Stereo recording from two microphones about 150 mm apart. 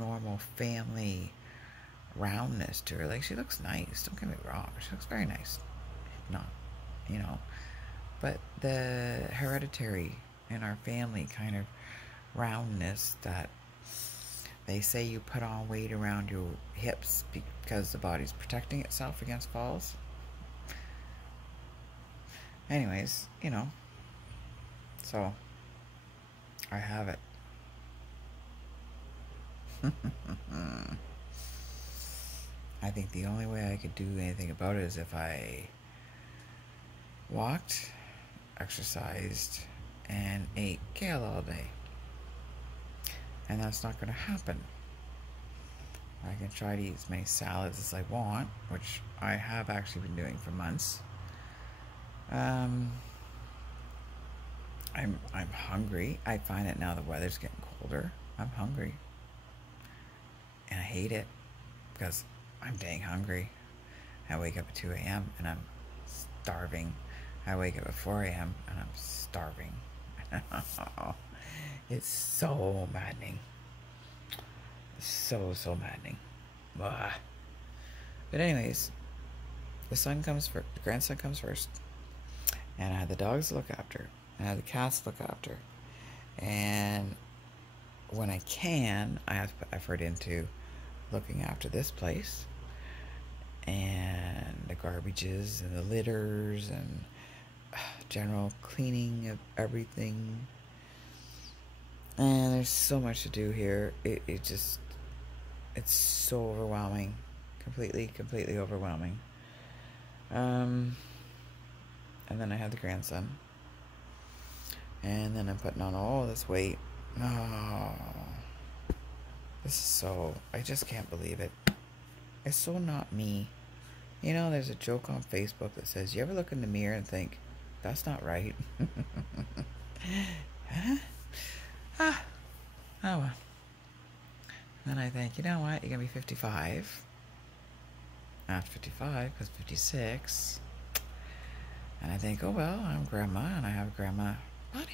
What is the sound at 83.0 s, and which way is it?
Speech, 5° right (ahead or behind).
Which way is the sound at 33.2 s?
10° right (ahead or behind).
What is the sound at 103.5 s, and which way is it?
Speech, centre (ahead or behind).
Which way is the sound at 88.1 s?
Centre (ahead or behind).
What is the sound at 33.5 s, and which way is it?
Speech, centre (ahead or behind).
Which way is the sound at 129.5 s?
Centre (ahead or behind).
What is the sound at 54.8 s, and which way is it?
Speech, 10° right (ahead or behind).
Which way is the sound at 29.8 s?
15° right (ahead or behind).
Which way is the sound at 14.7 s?
10° right (ahead or behind).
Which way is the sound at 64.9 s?
10° right (ahead or behind).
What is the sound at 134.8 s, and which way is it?
Speech, 5° right (ahead or behind).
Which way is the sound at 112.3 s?
Centre (ahead or behind).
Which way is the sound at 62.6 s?
10° right (ahead or behind).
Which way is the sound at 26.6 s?
10° right (ahead or behind).